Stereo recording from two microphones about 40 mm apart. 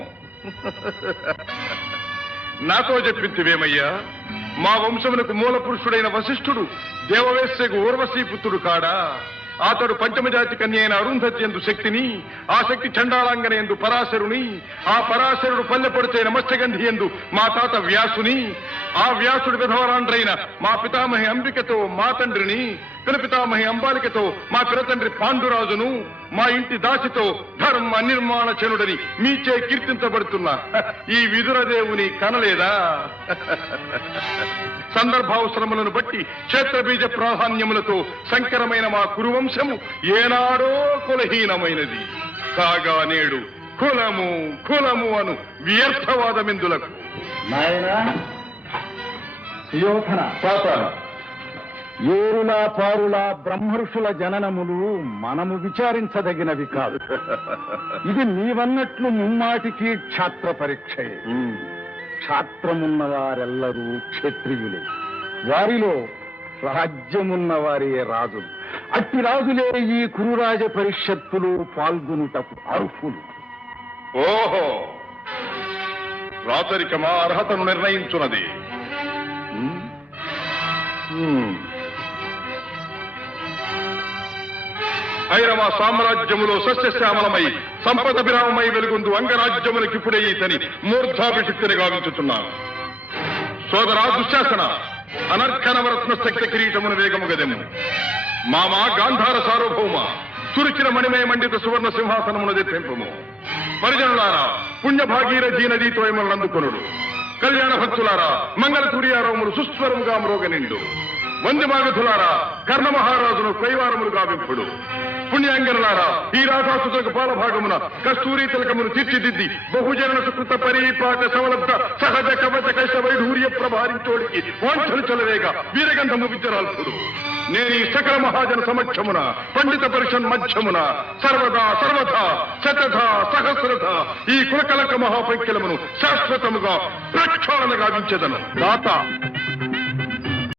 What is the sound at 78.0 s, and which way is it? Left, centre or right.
Speech, right.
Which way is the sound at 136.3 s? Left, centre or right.
Right.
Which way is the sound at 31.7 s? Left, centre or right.
Right.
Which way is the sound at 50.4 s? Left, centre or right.
Centre.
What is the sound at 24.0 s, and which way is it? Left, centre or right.
A man's voice, right.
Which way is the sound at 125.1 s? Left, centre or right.
Right.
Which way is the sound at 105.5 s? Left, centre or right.
Right.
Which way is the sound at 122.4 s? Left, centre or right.
Right.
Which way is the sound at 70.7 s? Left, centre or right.
Right.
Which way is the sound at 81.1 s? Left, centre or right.
Right.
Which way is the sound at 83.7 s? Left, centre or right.
Right.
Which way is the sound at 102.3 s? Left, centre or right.
Right.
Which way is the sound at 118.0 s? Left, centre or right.
Right.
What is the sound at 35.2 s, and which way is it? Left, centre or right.
A man's voice, right.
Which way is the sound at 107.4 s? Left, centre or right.
Right.